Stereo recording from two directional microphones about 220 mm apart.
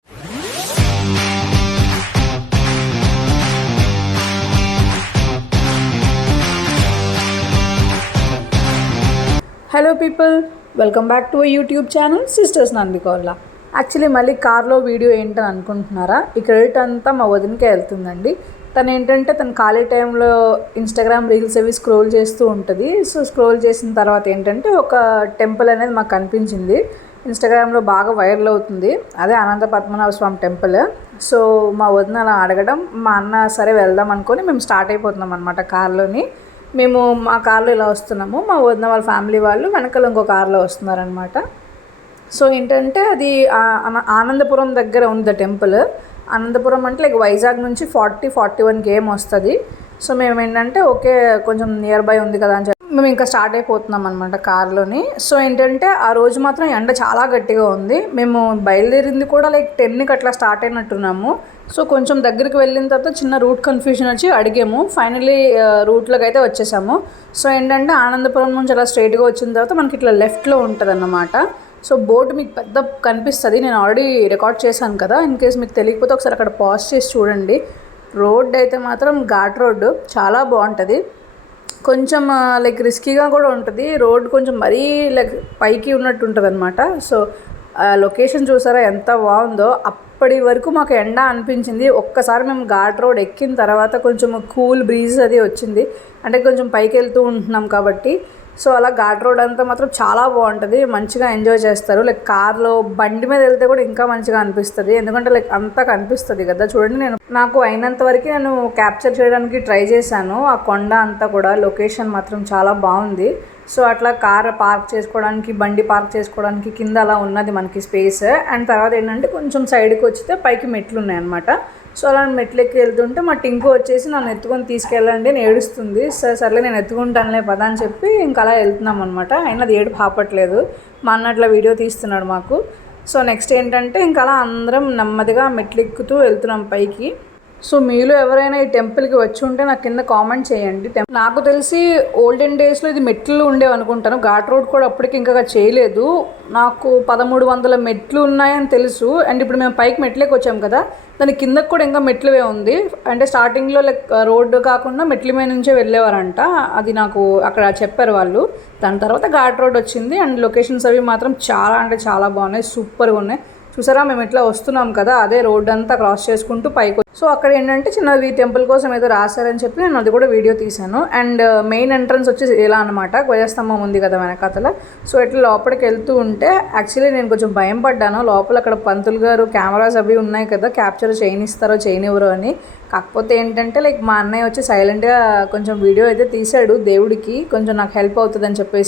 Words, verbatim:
Hello people, welcome back to YouTube channel sisters నందికొల్ల. Actually మళ్ళీ కార్లో video ఏంటని అనుకుంటున్నారా? ఈ క్రెడిట్ అంతా మా వదినకే వెళ్తుందండి. తను ఏంటంటే తను ఖాళీ టైంలో ఇన్స్టాగ్రామ్ రీల్స్ అవి స్క్రోల్ చేస్తూ ఉంటుంది. సో స్క్రోల్ చేసిన తర్వాత ఏంటంటే ఒక టెంపుల్ అనేది మాకు కనిపించింది. ఇన్స్టాగ్రామ్లో బాగా వైరల్ అవుతుంది, అదే అనంత పద్మనాభ స్వామి టెంపుల్. సో మా వదిన అలా అడగడం, మా అన్న సరే వెళ్దాం అనుకొని మేము స్టార్ట్ అయిపోతున్నాం అనమాట కార్లోని. మేము మా కార్లో ఇలా వస్తున్నాము, మా వదిన వాళ్ళ ఫ్యామిలీ వాళ్ళు వెనకాల ఇంకో కార్లో వస్తున్నారనమాట. సో ఏంటంటే అది ఆనందపురం దగ్గర ఉంది టెంపుల్. అనంతపురం అంటే లైక్ వైజాగ్ నుంచి ఫార్టీ ఫార్టీ వన్ కేఎం వస్తుంది. సో మేము ఏంటంటే ఓకే కొంచెం నియర్ బై ఉంది కదా అని చెప్పి మేము ఇంకా స్టార్ట్ అయిపోతున్నాం అనమాట కార్లోని. సో ఏంటంటే ఆ రోజు మాత్రం ఎండ చాలా గట్టిగా ఉంది. మేము బయలుదేరింది కూడా లైక్ టెన్కి అట్లా స్టార్ట్ అయినట్టున్నాము. సో కొంచెం దగ్గరికి వెళ్ళిన తర్వాత చిన్న రూట్ కన్ఫ్యూజన్ వచ్చి అడిగాము. ఫైనలీ రూట్లోకి అయితే వచ్చేసాము. సో ఏంటంటే ఆనందపురం నుంచి అలా స్ట్రైట్గా వచ్చిన తర్వాత మనకి ఇట్లా లెఫ్ట్లో ఉంటుంది అన్నమాట. సో బోర్డు మీకు పెద్ద కనిపిస్తుంది, నేను ఆల్రెడీ రికార్డ్ చేశాను కదా. ఇన్ కేస్ మీకు తెలియకపోతే ఒకసారి అక్కడ పాజ్ చేసి చూడండి. రోడ్ అయితే మాత్రం ఘాట్ రోడ్డు, చాలా బాగుంటుంది. కొంచెం లైక్ రిస్కీగా కూడా ఉంటుంది రోడ్, కొంచెం మరీ లైక్ పైకి ఉన్నట్టు ఉంటుంది అనమాట. సో లొకేషన్ చూసారా ఎంత బాగుందో. అప్పటి వరకు మాకు ఎండ అనిపించింది, ఒక్కసారి మేము ఘాట్ రోడ్ ఎక్కిన తర్వాత కొంచెం కూల్ బ్రీజ్ అది వచ్చింది, అంటే కొంచెం పైకి వెళ్తూ ఉంటున్నాం కాబట్టి. సో అలా ఘాట్ రోడ్ అంతా మాత్రం చాలా బాగుంటుంది, మంచిగా ఎంజాయ్ చేస్తారు. లైక్ కార్లో బండి మీద వెళ్తే కూడా ఇంకా మంచిగా అనిపిస్తుంది, ఎందుకంటే లైక్ అంతా కనిపిస్తుంది కదా. చూడండి, నేను నాకు అయినంత వరకు నేను క్యాప్చర్ చేయడానికి ట్రై చేశాను. ఆ కొండ అంతా కూడా లొకేషన్ మాత్రం చాలా బాగుంది. సో అట్లా కార్ పార్క్ చేసుకోవడానికి, బండి పార్క్ చేసుకోవడానికి కింద అలా ఉన్నది మనకి స్పేస్. అండ్ తర్వాత ఏంటంటే కొంచెం సైడ్కి వచ్చితే పైకి మెట్లు ఉన్నాయన్నమాట. సో అలా మెట్లు ఎక్కి వెళ్తుంటే మా టింకు వచ్చేసి నన్ను ఎత్తుకొని తీసుకెళ్ళండి అని ఏడుస్తుంది. సరే సర్లే నేను ఎత్తుకుంటానులే పదా అని చెప్పి ఇంకా అలా వెళ్తున్నాం అనమాట. అయినా అది ఏడుపు ఆపట్లేదు, మా అన్న అట్లా వీడియో తీస్తున్నాడు మాకు. సో నెక్స్ట్ ఏంటంటే ఇంకా అలా అందరం నెమ్మదిగా మెట్లు ఎక్కుతూ వెళ్తున్నాం పైకి. సో మీలో ఎవరైనా ఈ టెంపుల్కి వచ్చి ఉంటే నాకు కింద కామెంట్ చేయండి. నాకు తెలిసి ఓల్డెన్ డేస్లో ఇది మెట్లు ఉండేవి అనుకుంటాను. ఘాట్ రోడ్ కూడా అప్పటికి ఇంకా చేయలేదు. నాకు పదమూడు వందల మెట్లు ఉన్నాయని తెలుసు. అండ్ ఇప్పుడు మేము పైకి మెట్లకి వచ్చాం కదా, దాని కిందకు కూడా ఇంకా మెట్లువే ఉంది. అంటే స్టార్టింగ్లో లైక్ రోడ్డు కాకుండా మెట్ల మీద నుంచే వెళ్ళేవారంట, అది నాకు అక్కడ చెప్పారు వాళ్ళు. దాని తర్వాత ఘాట్ రోడ్ వచ్చింది. అండ్ లొకేషన్స్ అవి మాత్రం చాలా అంటే చాలా బాగున్నాయి, సూపర్గా ఉన్నాయి. చూసారా, మేము ఇట్లా వస్తున్నాం కదా, అదే రోడ్ అంతా క్రాస్ చేసుకుంటూ పైకి. సో అక్కడ ఏంటంటే చిన్నది టెంపుల్ కోసం ఏదో రాశారని చెప్పి నేను అది కూడా వీడియో తీశాను. అండ్ మెయిన్ ఎంట్రన్స్ వచ్చేసి ఇలా అనమాట, ధ్వజస్తంభం ఉంది కదా వెనకాతల. సో ఇట్లా లోపలికి వెళ్తూ ఉంటే యాక్చువల్లీ నేను కొంచెం భయం పడ్డాను. లోపల అక్కడ పంతులు గారు కెమెరాస్ అవి ఉన్నాయి కదా, క్యాప్చర్ చేయనిస్తారో చేయనివ్వరో అని. కాకపోతే ఏంటంటే లైక్ మా అన్నయ్య వచ్చి సైలెంట్గా కొంచెం వీడియో అయితే తీశాడు దేవుడికి, కొంచెం నాకు హెల్ప్ అవుతుందని చెప్పేసి.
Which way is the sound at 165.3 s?
15° left (ahead or behind).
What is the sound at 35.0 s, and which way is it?
Speech, centre (ahead or behind).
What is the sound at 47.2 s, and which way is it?
A woman's voice, 15° left (ahead or behind).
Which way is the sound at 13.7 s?
10° left (ahead or behind).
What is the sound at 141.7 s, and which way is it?
A woman's voice, 20° left (ahead or behind).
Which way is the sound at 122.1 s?
15° right (ahead or behind).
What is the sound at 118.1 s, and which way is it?
A woman's voice, 10° right (ahead or behind).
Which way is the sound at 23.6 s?
15° left (ahead or behind).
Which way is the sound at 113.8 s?
10° right (ahead or behind).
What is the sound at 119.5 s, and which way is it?
A woman's voice, 20° right (ahead or behind).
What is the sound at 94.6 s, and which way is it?
A woman's voice, 15° left (ahead or behind).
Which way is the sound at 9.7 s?
15° left (ahead or behind).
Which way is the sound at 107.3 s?
5° right (ahead or behind).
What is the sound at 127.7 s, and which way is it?
A woman's voice, 10° left (ahead or behind).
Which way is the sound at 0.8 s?
Centre (ahead or behind).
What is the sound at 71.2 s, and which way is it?
A woman's voice, 20° left (ahead or behind).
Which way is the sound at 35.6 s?
20° left (ahead or behind).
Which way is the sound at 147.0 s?
15° left (ahead or behind).